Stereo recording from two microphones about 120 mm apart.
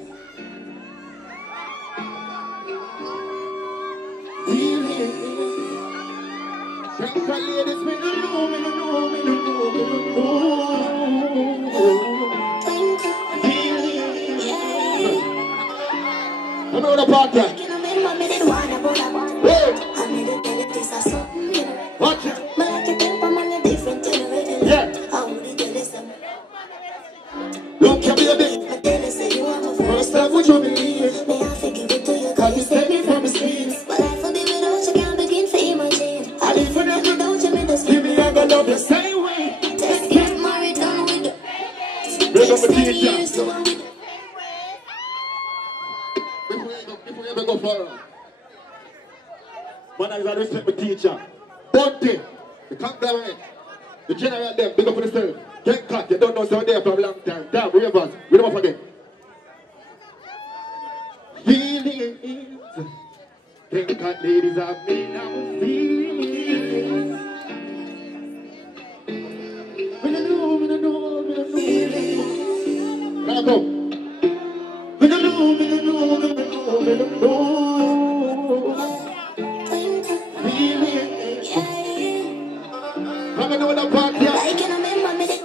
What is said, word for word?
Ladies, we don't know, we don't know, we don't know, we don't know. I'm on the podcast. Watch it. Yeah. Look at me a bit. First time would you believe? Cause you saved me from the streets. But I forbid without you can't begin to imagine. I live for them without you, me just give me a good love the same way. Just get married down with the takes many years to one with the Before you go far around. Man, I respect my teacher. Bunty, the cameraman, the general them, big up for the serve. Get cut, you don't know so there for a long time. Damn, ravers, we don't forget. Feelings, get cut, ladies, I've been now feelings. We don't know, we don't know, we don't know. Can I go? We don't know, we don't know, we don't know, we don't know. Feelings. I know the party.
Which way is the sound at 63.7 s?
10° left (ahead or behind).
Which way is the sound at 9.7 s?
40° left (ahead or behind).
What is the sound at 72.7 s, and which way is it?
Music, 40° left (ahead or behind).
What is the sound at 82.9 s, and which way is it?
Music, 5° left (ahead or behind).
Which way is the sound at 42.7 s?
Centre (ahead or behind).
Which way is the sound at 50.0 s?
20° left (ahead or behind).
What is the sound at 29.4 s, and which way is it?
Music, 35° left (ahead or behind).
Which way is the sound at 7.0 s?
20° left (ahead or behind).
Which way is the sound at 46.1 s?
25° left (ahead or behind).